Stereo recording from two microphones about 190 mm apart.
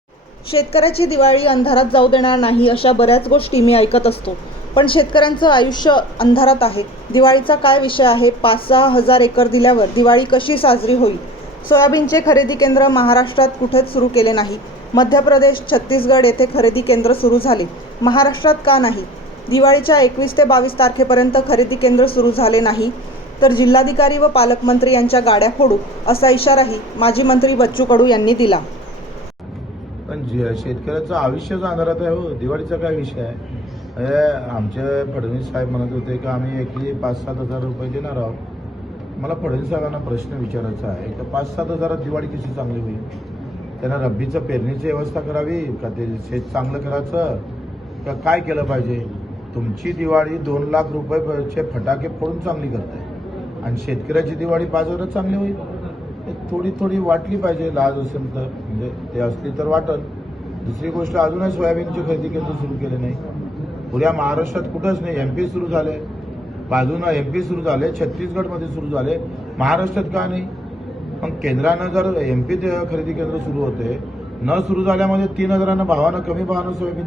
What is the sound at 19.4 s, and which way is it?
A woman's voice, 30° left (ahead or behind).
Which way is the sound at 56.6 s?
Centre (ahead or behind).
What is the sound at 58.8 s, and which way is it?
A man's voice, centre (ahead or behind).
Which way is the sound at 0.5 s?
30° left (ahead or behind).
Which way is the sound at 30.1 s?
Centre (ahead or behind).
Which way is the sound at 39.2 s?
Centre (ahead or behind).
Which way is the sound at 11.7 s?
20° left (ahead or behind).